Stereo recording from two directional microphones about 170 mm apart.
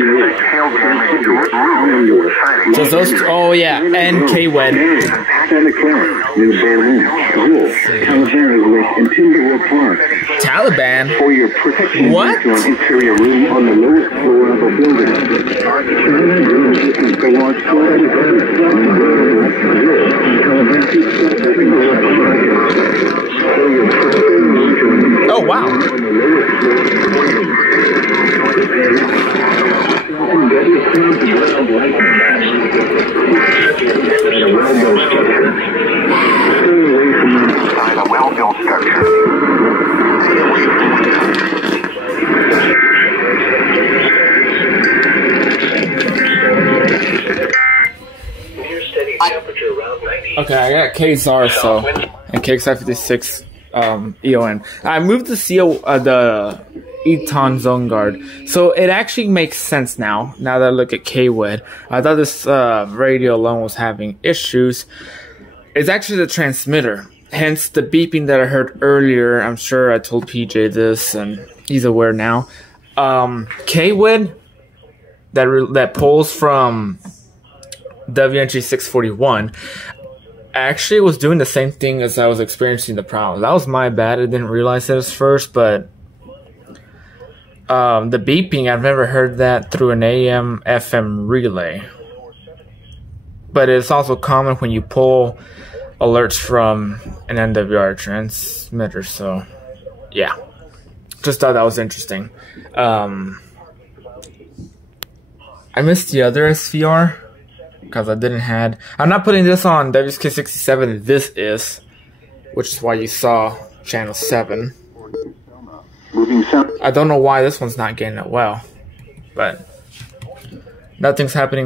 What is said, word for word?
Does those? Oh yeah, and K-Wed. Taliban. For your protection. What? Interior room on the lowest floor of a building. Oh wow. Inside a well-built structure. Okay, I got K-Zar, so, and K X I fifty-six um, E O N. I moved the C O, uh, the Eton Zone Guard, so it actually makes sense now. Now that I look at K-Wed, I thought this uh, radio alone was having issues. It's actually the transmitter, hence the beeping that I heard earlier. I'm sure I told P J this, and he's aware now. Um, K-Wed that re that pulls from W N G six forty-one. Actually was doing the same thing as I was experiencing the problems. That was my bad. I didn't realize it at first, but um, the beeping, I've never heard that through an A M F M relay. But it's also common when you pull alerts from an N W R transmitter. So, yeah. Just thought that was interesting. Um, I missed the other S V R. Because I didn't had I'm not putting this on W S K sixty-seven. This is, which is why you saw channel seven. I don't know why this one's not getting it well, but nothing's happening.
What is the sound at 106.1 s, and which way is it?
Speech, 10° left (ahead or behind).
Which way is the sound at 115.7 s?
35° left (ahead or behind).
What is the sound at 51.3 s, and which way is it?
Speech, 45° right (ahead or behind).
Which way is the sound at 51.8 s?
20° left (ahead or behind).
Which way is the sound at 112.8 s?
5° right (ahead or behind).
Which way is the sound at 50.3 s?
35° right (ahead or behind).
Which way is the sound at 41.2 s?
5° right (ahead or behind).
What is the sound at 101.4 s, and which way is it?
Speech, 15° right (ahead or behind).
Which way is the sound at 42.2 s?
20° left (ahead or behind).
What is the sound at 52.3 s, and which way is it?
Speech, 5° right (ahead or behind).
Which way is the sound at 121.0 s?
Centre (ahead or behind).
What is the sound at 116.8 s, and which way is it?
Speech, centre (ahead or behind).